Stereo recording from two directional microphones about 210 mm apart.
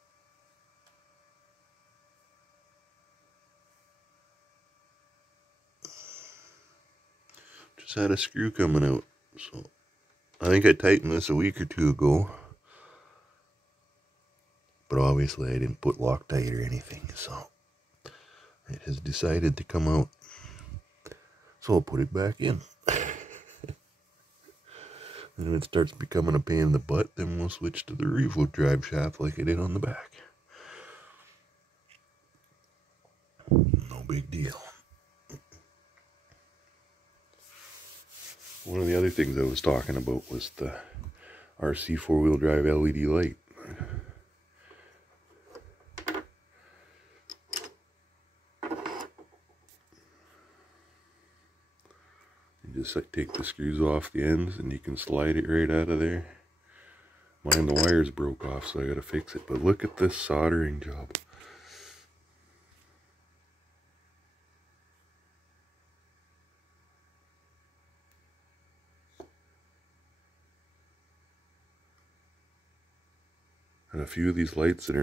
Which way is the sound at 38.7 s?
Centre (ahead or behind).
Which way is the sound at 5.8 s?
15° right (ahead or behind).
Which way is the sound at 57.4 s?
5° right (ahead or behind).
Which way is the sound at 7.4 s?
5° right (ahead or behind).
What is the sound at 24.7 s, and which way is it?
Speech, 30° right (ahead or behind).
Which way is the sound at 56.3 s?
5° right (ahead or behind).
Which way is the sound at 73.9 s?
5° right (ahead or behind).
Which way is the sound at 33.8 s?
30° right (ahead or behind).